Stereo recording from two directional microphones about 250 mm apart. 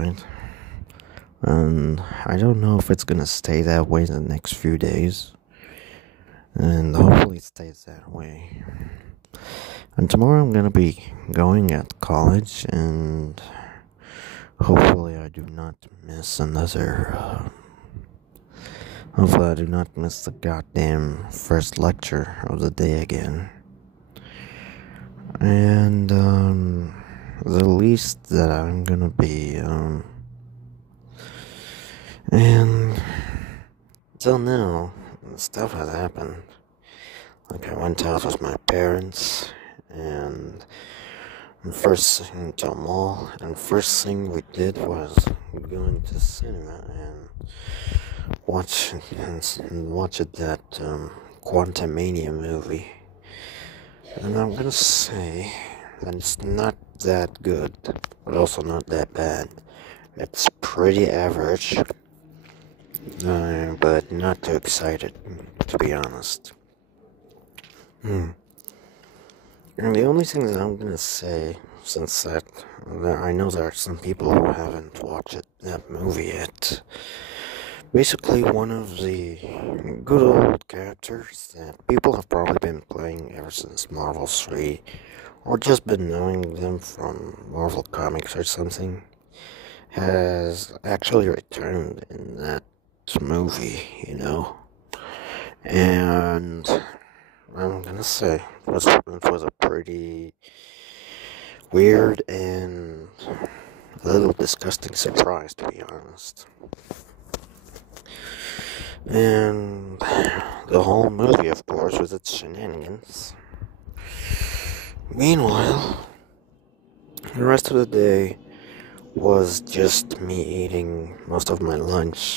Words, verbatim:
right? And I don't know if it's gonna stay that way in the next few days. And hopefully it stays that way. And tomorrow I'm gonna be going at college, and hopefully I do not miss another, uh, hopefully I do not miss the goddamn first lecture of the day again. And, um, the least that I'm gonna be, um, and till now, stuff has happened. Like, I went out with my parents, and first thing to a mall, and first thing we did was go into cinema and watch and watch that um, Quantumania movie. And I'm gonna say that it's not that good, but also not that bad. It's pretty average, uh, but not too excited, to be honest. Hmm. And the only thing that I'm gonna say, since that there, I know there are some people who haven't watched it, that movie yet. Basically, one of the good old characters that people have probably been playing ever since Marvel three, or just been knowing them from Marvel Comics or something, has actually returned in that movie, you know. And I'm gonna say it was, it was a pretty weird and a little disgusting surprise, to be honest. And the whole movie, of course, with its shenanigans. Meanwhile, the rest of the day was just me eating most of my lunch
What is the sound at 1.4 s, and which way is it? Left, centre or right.
Speech, right.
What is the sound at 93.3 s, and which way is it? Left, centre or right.
Speech, right.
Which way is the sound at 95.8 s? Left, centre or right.
Right.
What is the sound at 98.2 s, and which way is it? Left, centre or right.
Speech, right.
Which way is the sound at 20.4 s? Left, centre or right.
Right.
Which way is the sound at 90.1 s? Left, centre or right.
Right.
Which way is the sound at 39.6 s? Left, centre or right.
Right.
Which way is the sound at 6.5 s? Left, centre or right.
Right.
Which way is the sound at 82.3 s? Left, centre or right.
Right.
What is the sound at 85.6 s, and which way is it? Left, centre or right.
Speech, right.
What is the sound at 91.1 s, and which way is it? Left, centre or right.
Speech, right.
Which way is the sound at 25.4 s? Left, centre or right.
Right.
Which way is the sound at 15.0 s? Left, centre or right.
Right.